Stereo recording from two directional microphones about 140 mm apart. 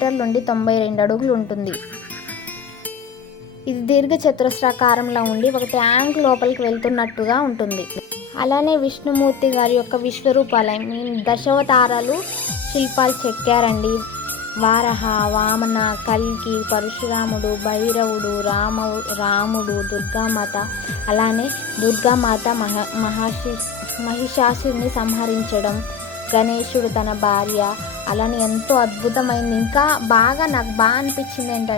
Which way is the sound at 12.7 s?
40° left (ahead or behind).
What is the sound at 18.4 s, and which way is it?
Speech, 40° left (ahead or behind).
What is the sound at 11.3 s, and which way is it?
Speech, 35° left (ahead or behind).